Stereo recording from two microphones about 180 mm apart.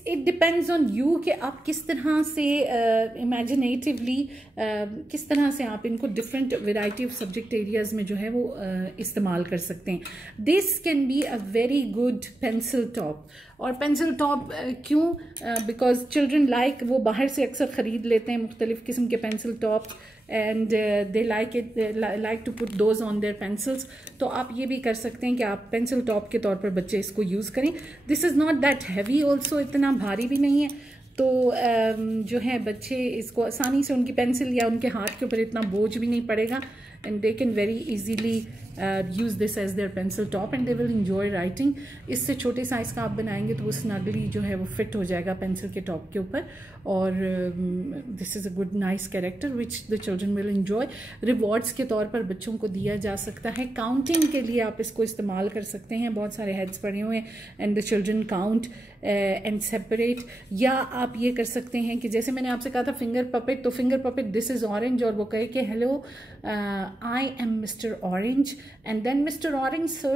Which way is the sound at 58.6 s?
65° right (ahead or behind).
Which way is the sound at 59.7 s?
15° right (ahead or behind).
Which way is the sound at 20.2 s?
10° right (ahead or behind).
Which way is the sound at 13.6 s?
5° left (ahead or behind).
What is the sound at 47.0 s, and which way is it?
Speech, 10° right (ahead or behind).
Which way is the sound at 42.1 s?
10° right (ahead or behind).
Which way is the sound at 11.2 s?
5° right (ahead or behind).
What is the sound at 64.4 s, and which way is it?
A woman's voice, centre (ahead or behind).